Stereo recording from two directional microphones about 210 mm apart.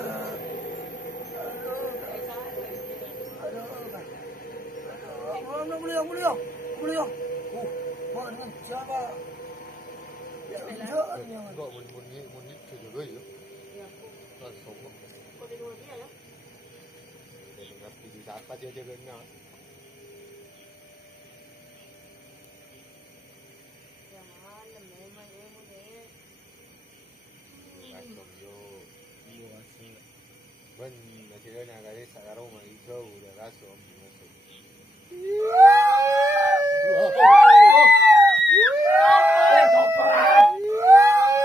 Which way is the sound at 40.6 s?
15° right (ahead or behind).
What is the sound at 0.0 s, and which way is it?
Music, 40° left (ahead or behind).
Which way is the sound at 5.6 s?
10° right (ahead or behind).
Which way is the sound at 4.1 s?
40° left (ahead or behind).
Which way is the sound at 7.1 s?
40° left (ahead or behind).